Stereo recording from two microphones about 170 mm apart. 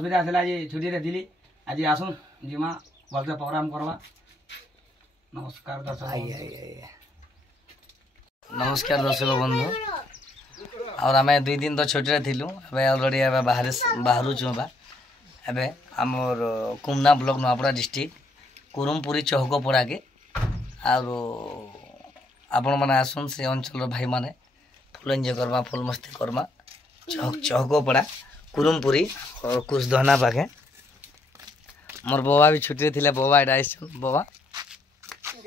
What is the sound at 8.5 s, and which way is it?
A man's voice, centre (ahead or behind).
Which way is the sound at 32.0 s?
10° left (ahead or behind).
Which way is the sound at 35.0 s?
15° right (ahead or behind).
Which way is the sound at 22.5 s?
5° left (ahead or behind).